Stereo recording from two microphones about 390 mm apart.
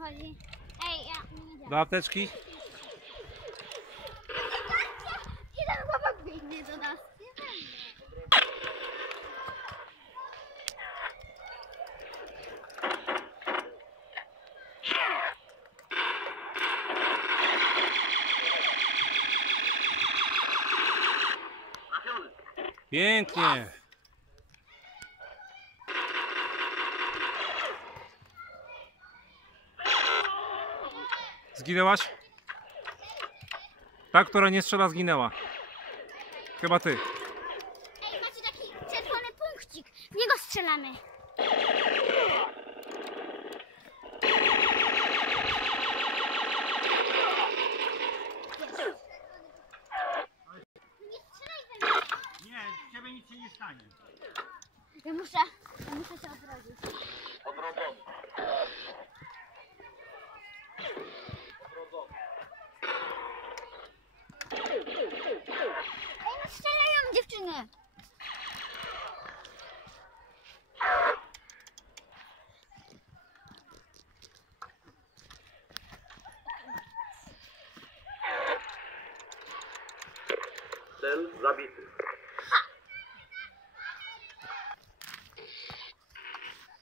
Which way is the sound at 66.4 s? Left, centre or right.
Centre.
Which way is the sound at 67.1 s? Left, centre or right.
Right.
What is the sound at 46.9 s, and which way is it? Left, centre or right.
Music, right.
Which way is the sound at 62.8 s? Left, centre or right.
Centre.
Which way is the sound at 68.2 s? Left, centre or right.
Left.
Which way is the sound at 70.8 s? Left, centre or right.
Centre.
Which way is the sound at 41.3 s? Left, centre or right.
Left.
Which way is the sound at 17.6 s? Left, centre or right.
Right.